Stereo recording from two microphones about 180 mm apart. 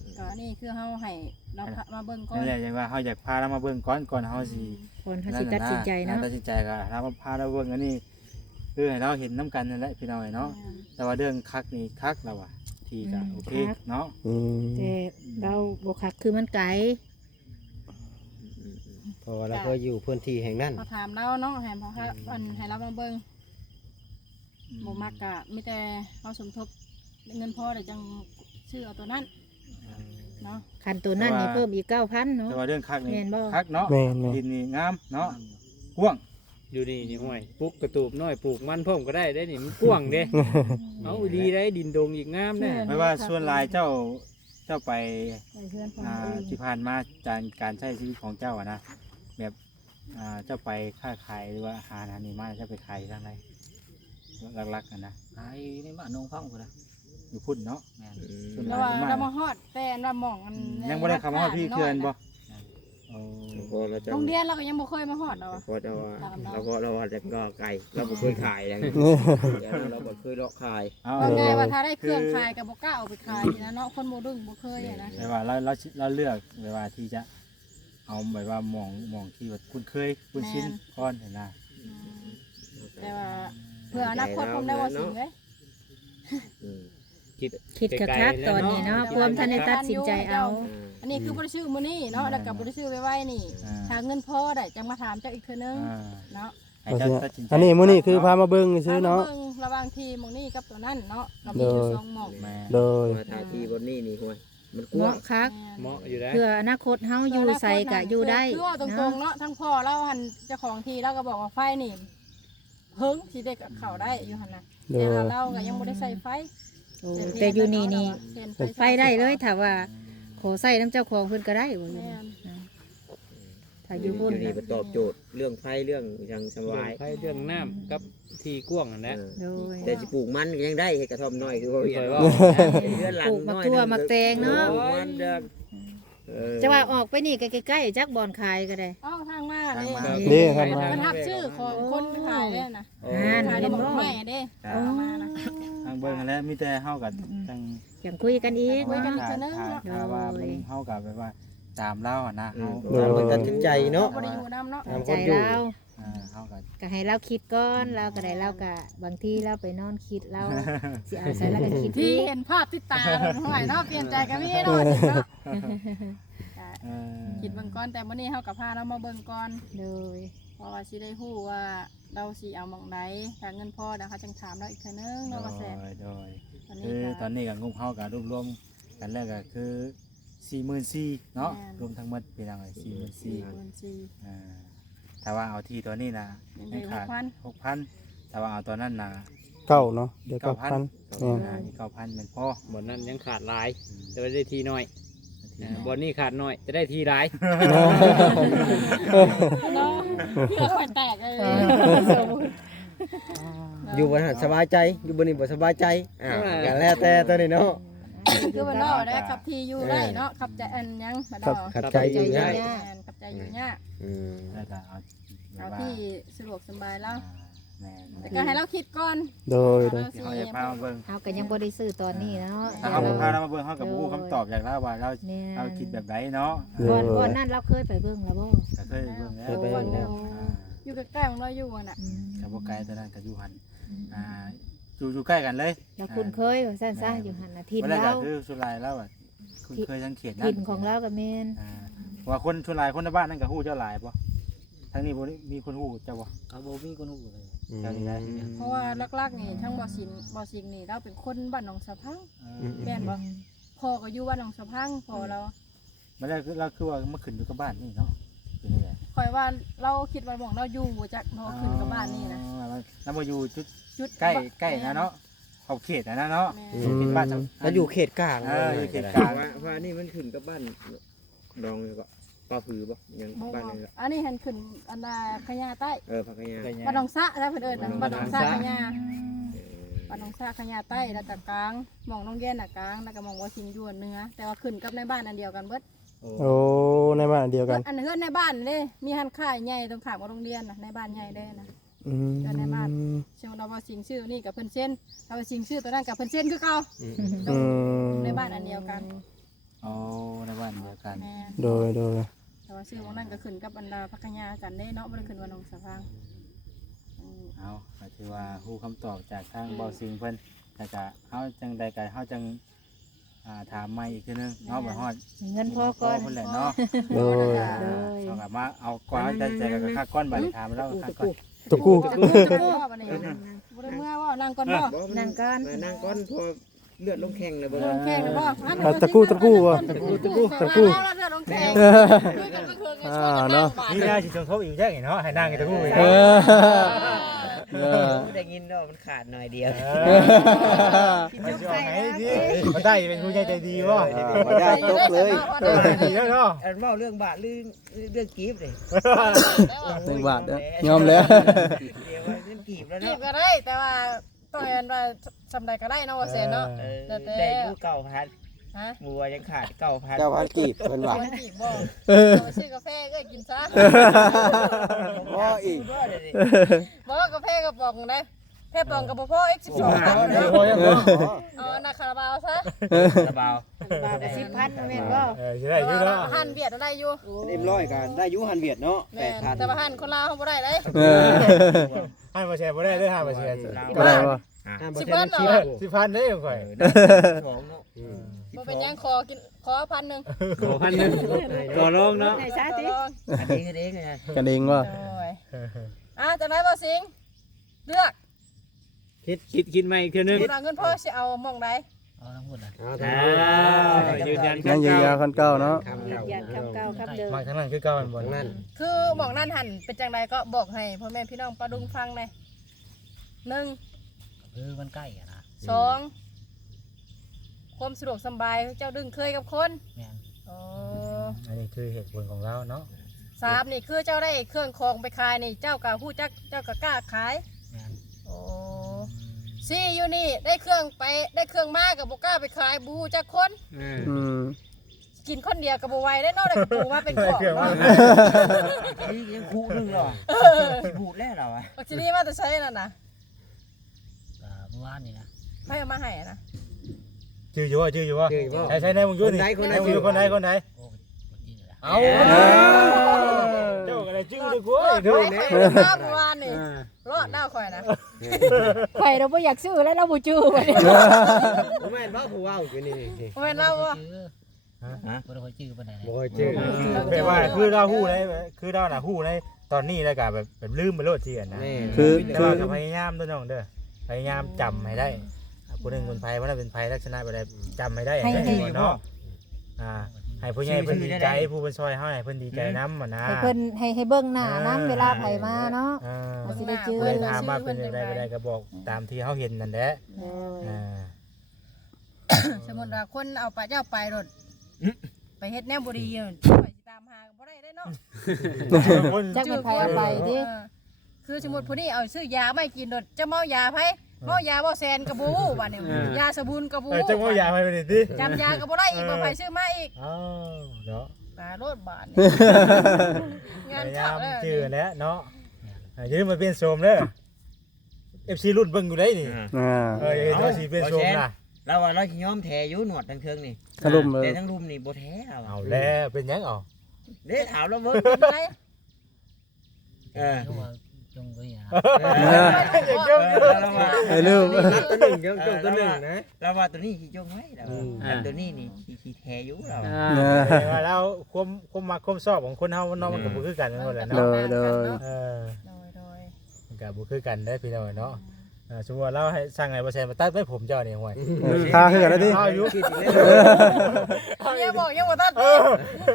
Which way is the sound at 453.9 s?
25° right (ahead or behind).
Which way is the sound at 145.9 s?
15° right (ahead or behind).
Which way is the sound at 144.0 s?
25° left (ahead or behind).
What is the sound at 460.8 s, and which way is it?
Speech, 20° left (ahead or behind).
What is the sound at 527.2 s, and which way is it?
Speech, 60° left (ahead or behind).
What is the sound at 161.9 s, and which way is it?
Speech, 20° left (ahead or behind).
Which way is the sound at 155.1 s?
55° right (ahead or behind).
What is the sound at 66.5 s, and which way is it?
Speech, 60° left (ahead or behind).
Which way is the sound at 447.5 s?
25° right (ahead or behind).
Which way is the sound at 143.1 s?
55° right (ahead or behind).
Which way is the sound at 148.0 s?
60° right (ahead or behind).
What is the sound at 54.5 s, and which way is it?
Speech, 15° right (ahead or behind).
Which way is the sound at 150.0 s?
20° right (ahead or behind).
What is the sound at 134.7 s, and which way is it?
Speech, 65° left (ahead or behind).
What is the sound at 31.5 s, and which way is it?
Speech, 55° right (ahead or behind).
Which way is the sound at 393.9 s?
60° left (ahead or behind).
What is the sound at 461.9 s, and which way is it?
Speech, 65° left (ahead or behind).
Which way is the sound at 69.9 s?
60° left (ahead or behind).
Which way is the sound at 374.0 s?
55° right (ahead or behind).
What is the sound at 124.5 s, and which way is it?
Speech, 65° left (ahead or behind).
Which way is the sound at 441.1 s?
55° left (ahead or behind).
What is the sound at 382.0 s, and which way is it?
Speech, 25° right (ahead or behind).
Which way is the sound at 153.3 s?
55° left (ahead or behind).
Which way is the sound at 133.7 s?
55° right (ahead or behind).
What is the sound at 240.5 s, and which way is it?
Speech, 55° right (ahead or behind).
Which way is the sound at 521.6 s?
60° left (ahead or behind).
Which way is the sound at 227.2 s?
55° right (ahead or behind).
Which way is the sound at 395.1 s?
20° left (ahead or behind).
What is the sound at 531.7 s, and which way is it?
Speech, 25° right (ahead or behind).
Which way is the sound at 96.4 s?
20° left (ahead or behind).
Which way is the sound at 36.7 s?
65° left (ahead or behind).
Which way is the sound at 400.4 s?
20° left (ahead or behind).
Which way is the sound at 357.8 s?
50° left (ahead or behind).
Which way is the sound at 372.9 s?
20° left (ahead or behind).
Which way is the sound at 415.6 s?
15° left (ahead or behind).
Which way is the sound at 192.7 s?
65° left (ahead or behind).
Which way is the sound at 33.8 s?
10° left (ahead or behind).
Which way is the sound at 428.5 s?
25° left (ahead or behind).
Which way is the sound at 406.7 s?
50° right (ahead or behind).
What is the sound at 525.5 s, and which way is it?
Speech, 20° right (ahead or behind).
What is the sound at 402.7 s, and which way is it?
Speech, 55° left (ahead or behind).